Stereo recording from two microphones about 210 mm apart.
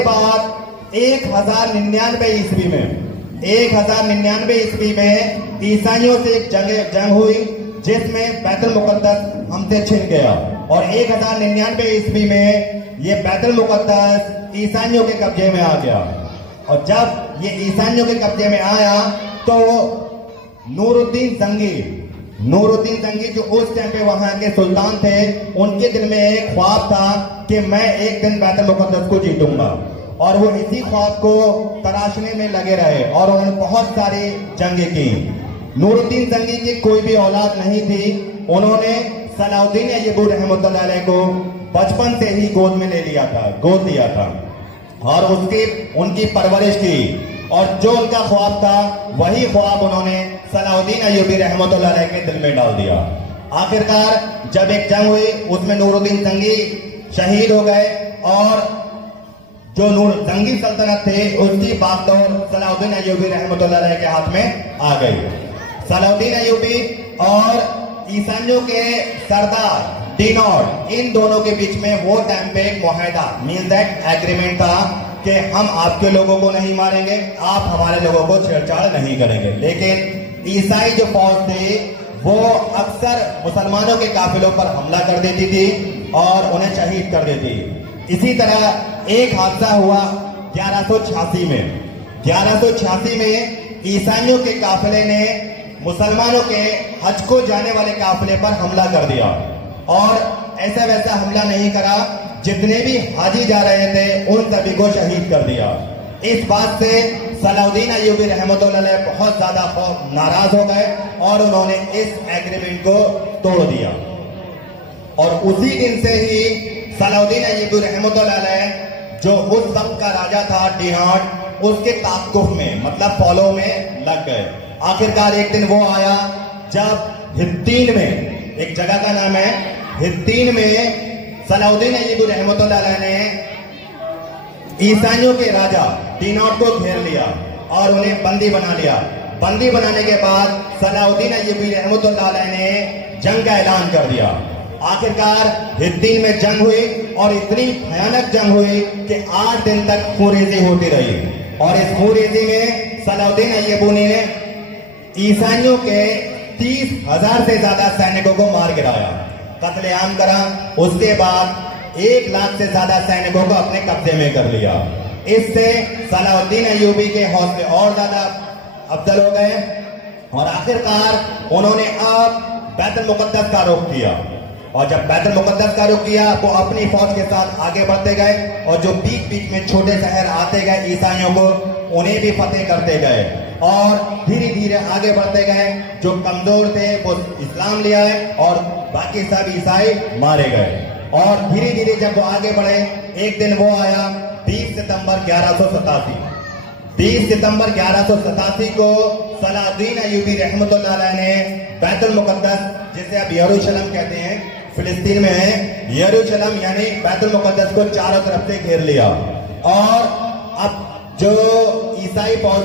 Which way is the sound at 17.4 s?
40° left (ahead or behind).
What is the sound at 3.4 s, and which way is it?
A man's voice, 40° left (ahead or behind).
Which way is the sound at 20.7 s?
35° left (ahead or behind).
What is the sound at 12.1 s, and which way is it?
A man's voice, 35° left (ahead or behind).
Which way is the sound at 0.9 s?
35° left (ahead or behind).